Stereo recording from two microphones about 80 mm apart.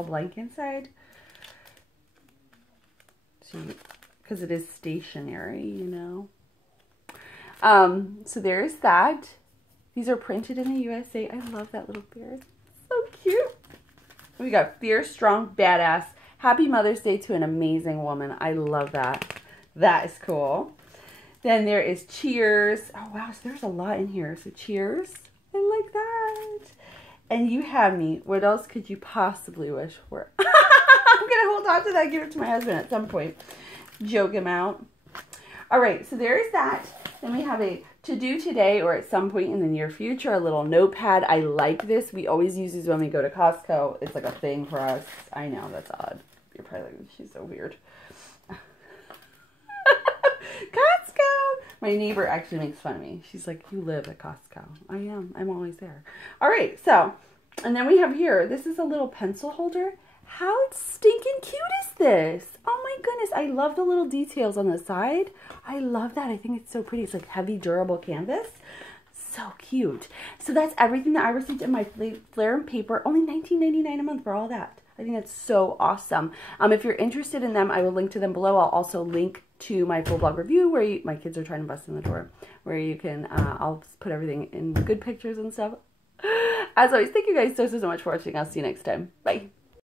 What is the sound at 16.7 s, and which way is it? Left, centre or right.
A woman's voice, left.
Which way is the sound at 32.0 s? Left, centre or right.
Centre.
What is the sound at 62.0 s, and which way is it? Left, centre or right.
Speech, centre.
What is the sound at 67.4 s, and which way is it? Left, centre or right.
Speech, left.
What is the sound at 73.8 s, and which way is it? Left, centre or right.
A woman's voice, centre.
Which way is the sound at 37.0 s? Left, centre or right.
Right.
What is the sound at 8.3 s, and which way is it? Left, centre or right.
A woman's voice, left.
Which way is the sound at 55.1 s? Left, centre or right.
Left.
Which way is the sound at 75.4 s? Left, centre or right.
Centre.